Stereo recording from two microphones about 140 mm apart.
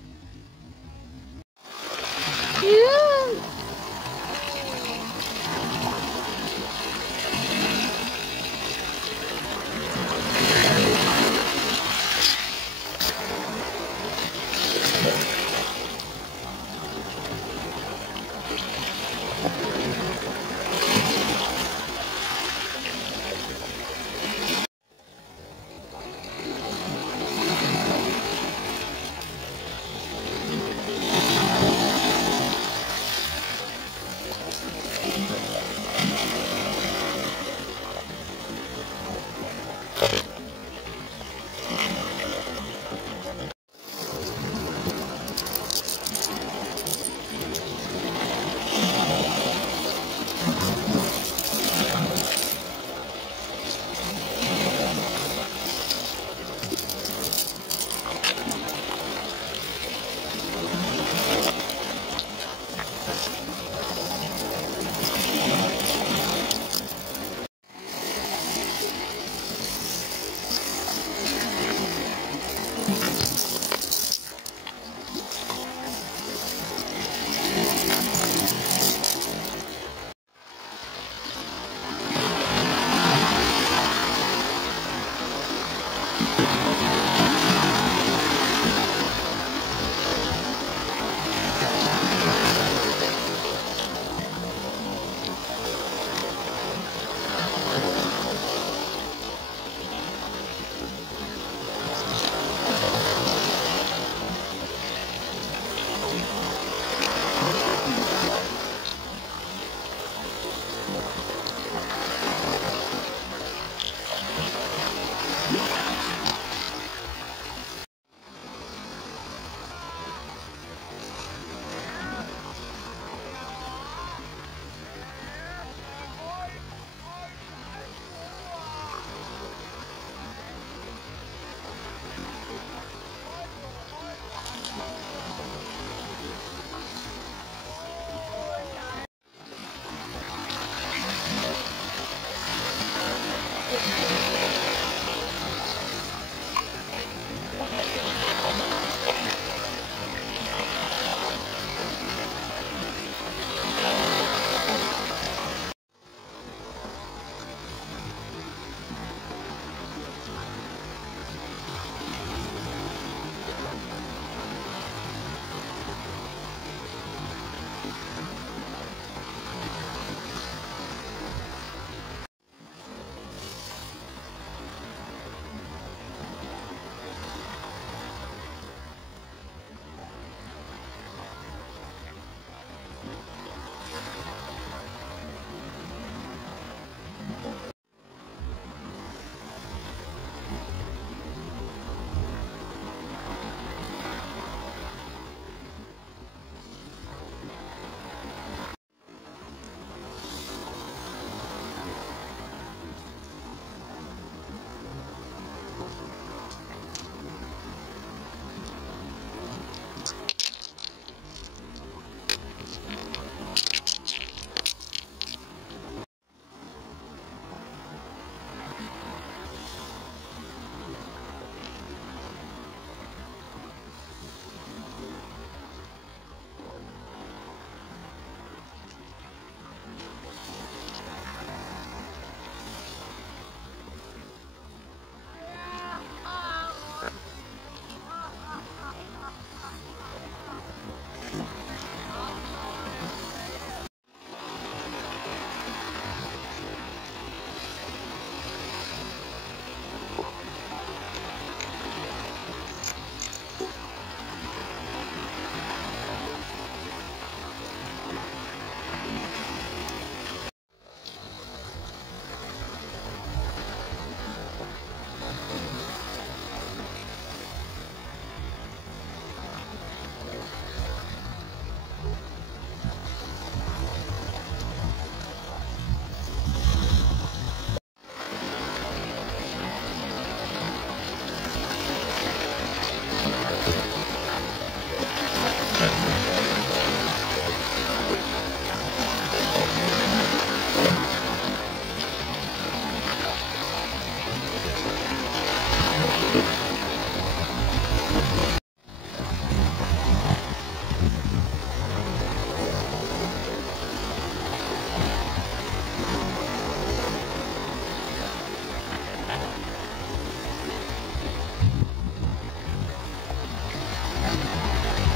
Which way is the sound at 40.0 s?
Centre (ahead or behind).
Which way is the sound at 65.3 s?
55° right (ahead or behind).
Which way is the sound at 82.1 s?
10° right (ahead or behind).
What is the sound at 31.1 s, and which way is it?
Chainsaw, 55° right (ahead or behind).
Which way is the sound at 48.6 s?
50° right (ahead or behind).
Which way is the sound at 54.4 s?
50° right (ahead or behind).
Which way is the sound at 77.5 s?
65° right (ahead or behind).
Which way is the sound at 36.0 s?
55° right (ahead or behind).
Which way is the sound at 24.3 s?
65° right (ahead or behind).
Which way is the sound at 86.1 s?
5° right (ahead or behind).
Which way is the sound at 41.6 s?
50° right (ahead or behind).